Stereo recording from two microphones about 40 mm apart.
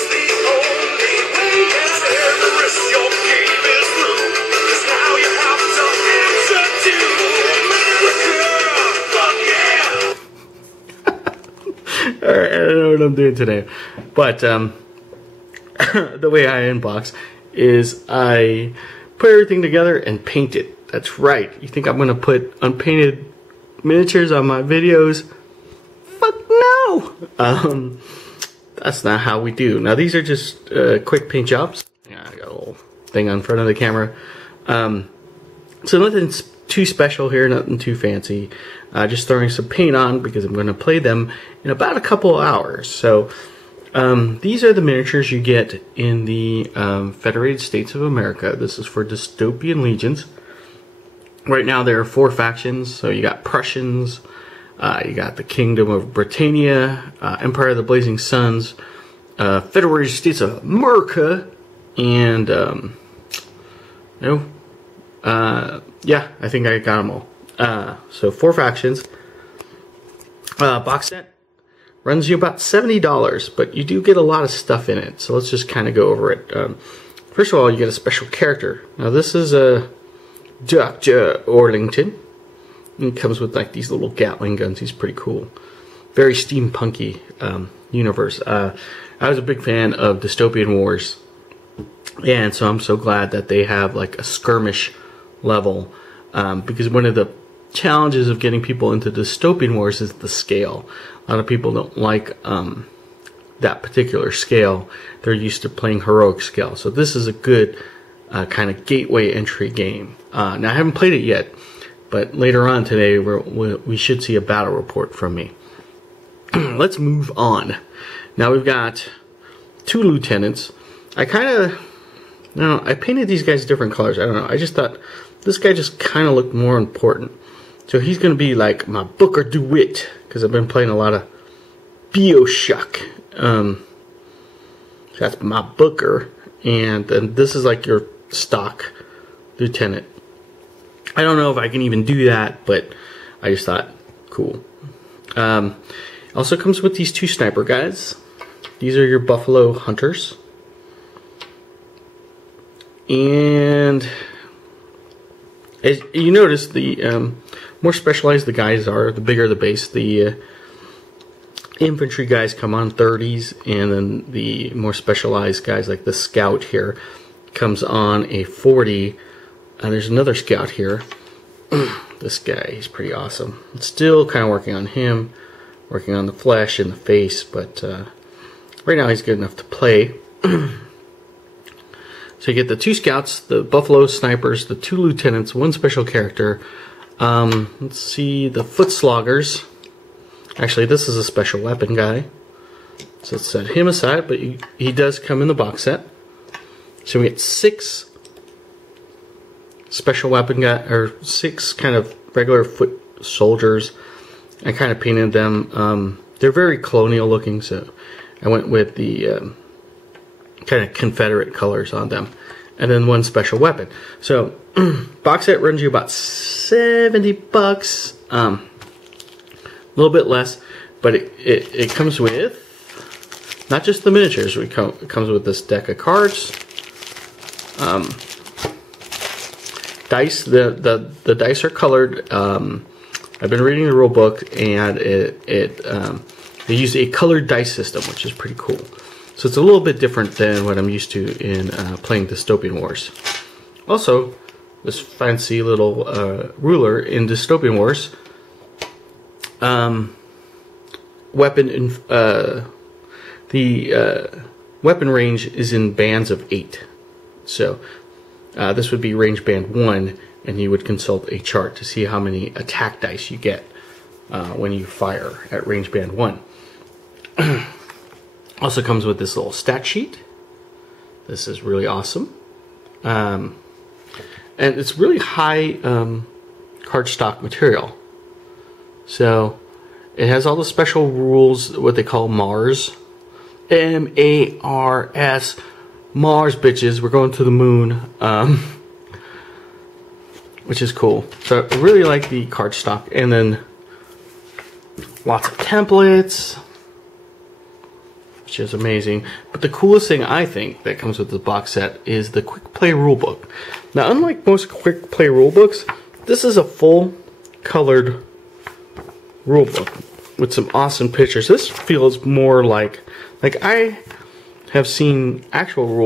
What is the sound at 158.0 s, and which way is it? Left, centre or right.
Speech, centre.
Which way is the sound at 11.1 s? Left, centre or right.
Centre.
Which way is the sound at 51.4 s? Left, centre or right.
Centre.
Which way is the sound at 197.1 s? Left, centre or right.
Centre.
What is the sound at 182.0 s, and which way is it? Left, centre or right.
Speech, centre.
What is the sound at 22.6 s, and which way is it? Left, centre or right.
Speech, centre.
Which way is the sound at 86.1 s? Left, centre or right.
Centre.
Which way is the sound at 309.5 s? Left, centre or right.
Centre.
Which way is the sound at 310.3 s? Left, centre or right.
Centre.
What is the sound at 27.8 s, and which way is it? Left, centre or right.
Speech, centre.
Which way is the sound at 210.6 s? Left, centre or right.
Centre.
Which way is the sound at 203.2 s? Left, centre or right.
Centre.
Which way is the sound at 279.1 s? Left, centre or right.
Centre.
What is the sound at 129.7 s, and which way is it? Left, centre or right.
Speech, centre.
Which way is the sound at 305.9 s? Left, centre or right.
Centre.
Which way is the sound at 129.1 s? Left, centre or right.
Left.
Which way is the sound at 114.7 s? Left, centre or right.
Left.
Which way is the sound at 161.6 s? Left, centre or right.
Centre.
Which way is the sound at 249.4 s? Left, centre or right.
Centre.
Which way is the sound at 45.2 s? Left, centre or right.
Centre.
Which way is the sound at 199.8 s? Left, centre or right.
Centre.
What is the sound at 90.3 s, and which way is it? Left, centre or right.
Speech, centre.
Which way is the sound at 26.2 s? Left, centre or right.
Centre.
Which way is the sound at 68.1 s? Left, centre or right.
Centre.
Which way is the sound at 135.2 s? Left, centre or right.
Centre.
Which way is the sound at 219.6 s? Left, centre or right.
Centre.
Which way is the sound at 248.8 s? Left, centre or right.
Centre.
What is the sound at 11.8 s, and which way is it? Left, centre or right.
Throat clearing, centre.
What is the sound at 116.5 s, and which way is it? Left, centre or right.
Speech, centre.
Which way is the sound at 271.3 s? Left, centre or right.
Centre.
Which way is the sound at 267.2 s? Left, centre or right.
Centre.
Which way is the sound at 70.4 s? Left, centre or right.
Centre.